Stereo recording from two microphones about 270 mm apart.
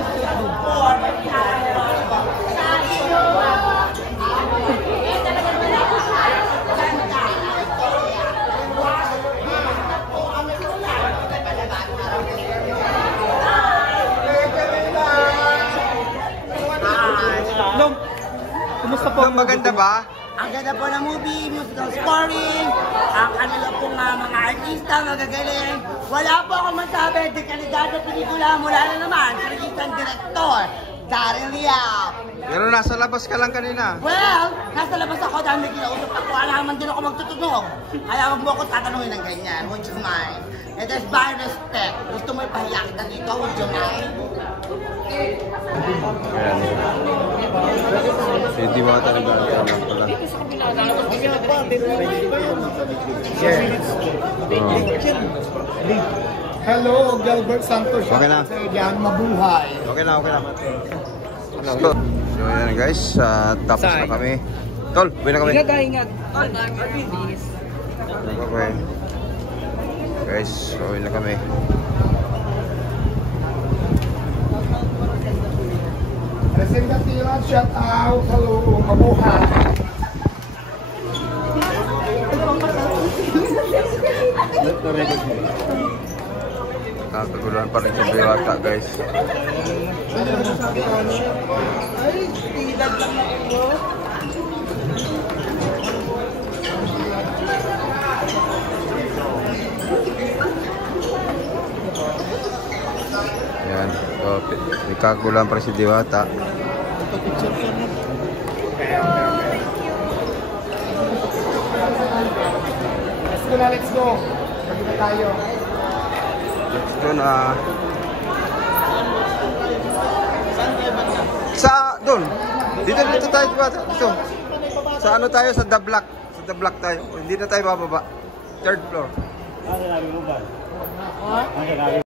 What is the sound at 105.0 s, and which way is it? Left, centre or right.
Speech, centre.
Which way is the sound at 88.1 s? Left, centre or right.
Centre.